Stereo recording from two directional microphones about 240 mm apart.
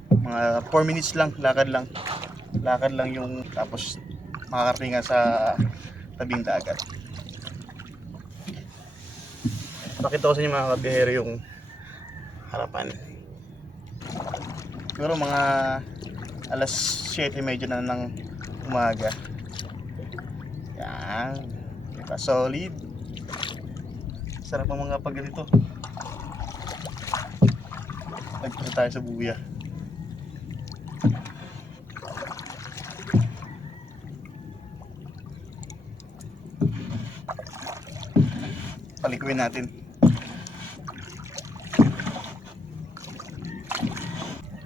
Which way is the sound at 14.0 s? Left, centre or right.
Centre.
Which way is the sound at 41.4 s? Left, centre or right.
Centre.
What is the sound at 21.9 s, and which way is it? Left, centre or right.
Boat, centre.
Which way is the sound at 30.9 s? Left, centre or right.
Centre.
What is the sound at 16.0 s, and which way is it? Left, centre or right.
Boat, centre.